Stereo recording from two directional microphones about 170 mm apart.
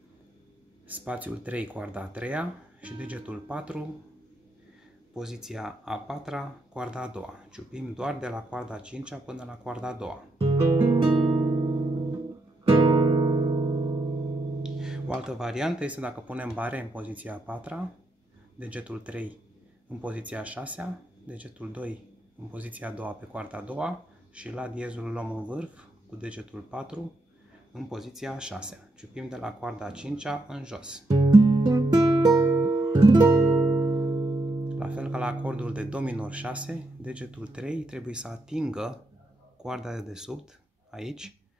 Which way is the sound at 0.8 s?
10° right (ahead or behind).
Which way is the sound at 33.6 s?
5° right (ahead or behind).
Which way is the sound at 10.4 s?
30° right (ahead or behind).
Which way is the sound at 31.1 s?
30° right (ahead or behind).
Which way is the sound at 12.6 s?
25° right (ahead or behind).